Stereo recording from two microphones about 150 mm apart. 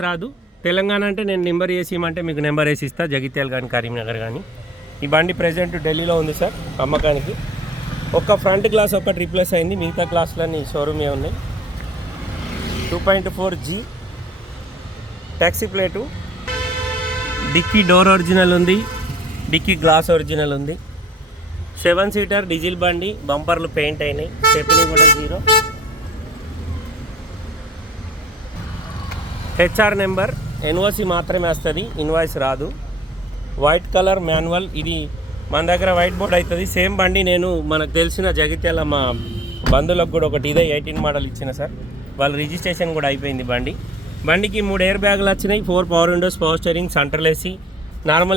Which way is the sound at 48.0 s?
30° right (ahead or behind).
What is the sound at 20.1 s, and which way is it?
Speech, 35° right (ahead or behind).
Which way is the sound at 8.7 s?
50° right (ahead or behind).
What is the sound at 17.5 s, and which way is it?
Speech, 15° right (ahead or behind).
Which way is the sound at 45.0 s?
25° right (ahead or behind).